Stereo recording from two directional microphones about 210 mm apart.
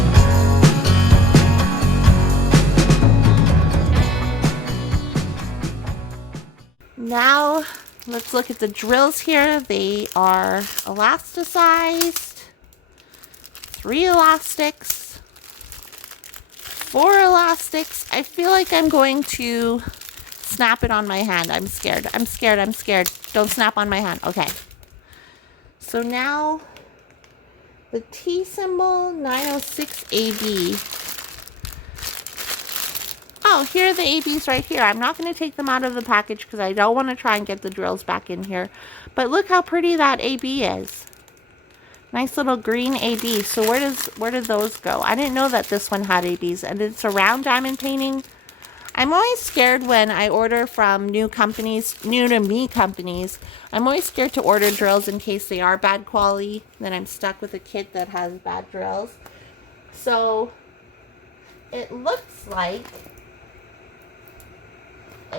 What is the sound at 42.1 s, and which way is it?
Speech, 5° left (ahead or behind).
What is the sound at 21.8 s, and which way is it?
Speech, 45° left (ahead or behind).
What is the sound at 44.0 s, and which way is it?
Speech, 10° left (ahead or behind).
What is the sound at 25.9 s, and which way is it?
Speech, 50° left (ahead or behind).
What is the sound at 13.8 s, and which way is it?
Speech, 50° left (ahead or behind).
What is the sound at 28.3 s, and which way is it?
Speech, 40° left (ahead or behind).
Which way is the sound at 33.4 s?
45° left (ahead or behind).